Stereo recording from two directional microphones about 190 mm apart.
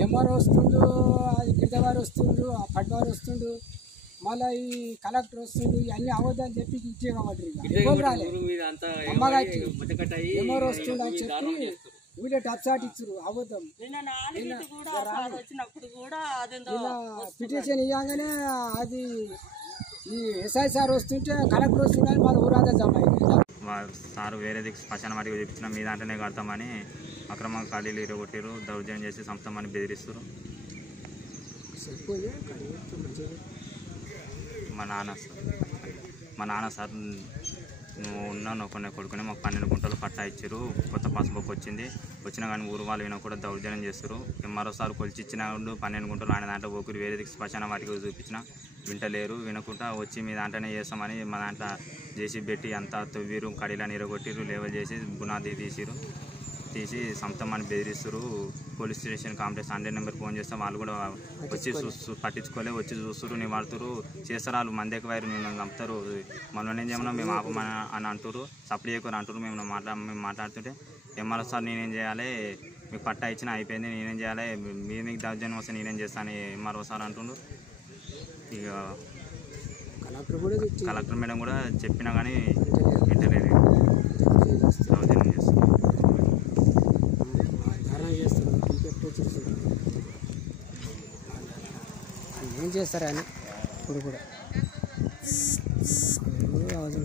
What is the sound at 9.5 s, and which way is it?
Speech, 50° right (ahead or behind).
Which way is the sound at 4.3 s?
Centre (ahead or behind).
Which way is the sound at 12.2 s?
40° left (ahead or behind).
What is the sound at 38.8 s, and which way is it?
Speech, centre (ahead or behind).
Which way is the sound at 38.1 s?
Centre (ahead or behind).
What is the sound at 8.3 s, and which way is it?
Speech, 50° right (ahead or behind).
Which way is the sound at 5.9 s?
Centre (ahead or behind).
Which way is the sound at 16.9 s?
15° left (ahead or behind).